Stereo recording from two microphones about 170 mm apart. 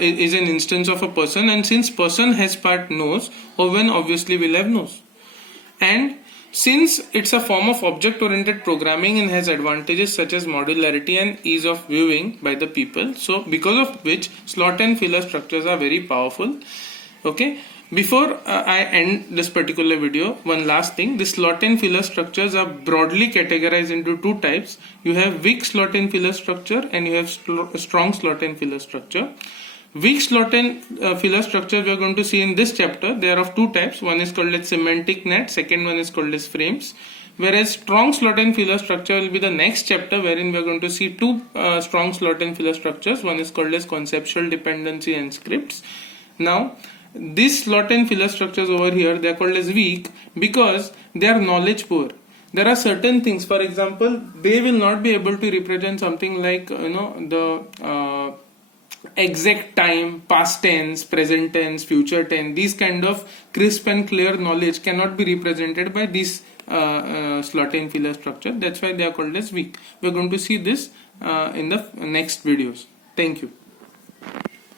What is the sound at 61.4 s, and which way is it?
Speech, 35° left (ahead or behind).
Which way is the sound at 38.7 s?
70° left (ahead or behind).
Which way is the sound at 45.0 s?
35° left (ahead or behind).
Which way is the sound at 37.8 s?
35° left (ahead or behind).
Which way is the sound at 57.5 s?
45° left (ahead or behind).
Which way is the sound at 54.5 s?
35° left (ahead or behind).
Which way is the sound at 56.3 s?
70° left (ahead or behind).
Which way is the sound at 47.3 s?
75° left (ahead or behind).